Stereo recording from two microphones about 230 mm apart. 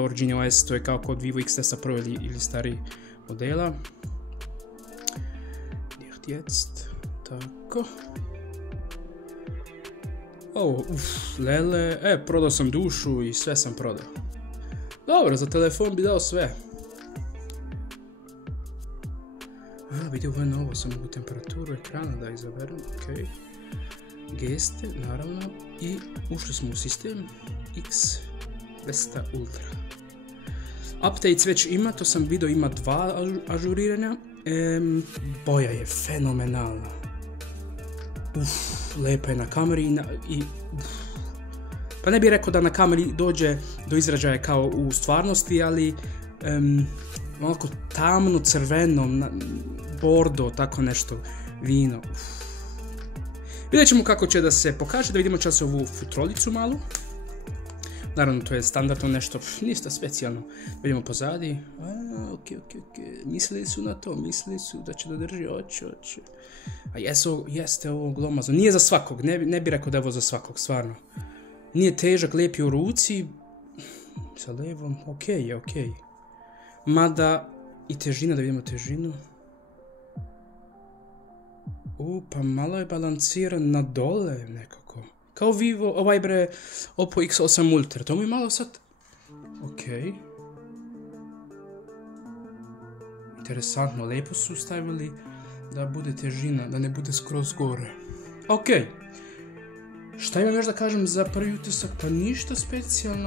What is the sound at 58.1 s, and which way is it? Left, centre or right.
Speech, left.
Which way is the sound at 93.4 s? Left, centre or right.
Left.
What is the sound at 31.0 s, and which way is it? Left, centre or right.
Speech, left.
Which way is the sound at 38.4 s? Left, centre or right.
Left.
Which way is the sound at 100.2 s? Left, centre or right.
Left.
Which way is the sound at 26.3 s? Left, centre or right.
Left.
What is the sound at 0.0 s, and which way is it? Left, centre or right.
Speech, left.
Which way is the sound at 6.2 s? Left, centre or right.
Left.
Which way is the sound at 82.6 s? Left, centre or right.
Left.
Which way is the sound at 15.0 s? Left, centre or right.
Left.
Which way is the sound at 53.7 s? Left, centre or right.
Left.